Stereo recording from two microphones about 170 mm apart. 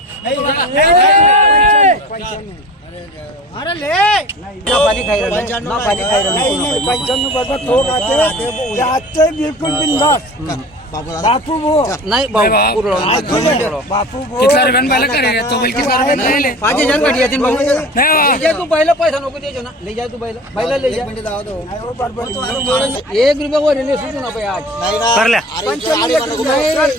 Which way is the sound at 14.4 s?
70° left (ahead or behind).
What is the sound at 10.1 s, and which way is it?
Speech, 20° left (ahead or behind).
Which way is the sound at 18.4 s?
5° left (ahead or behind).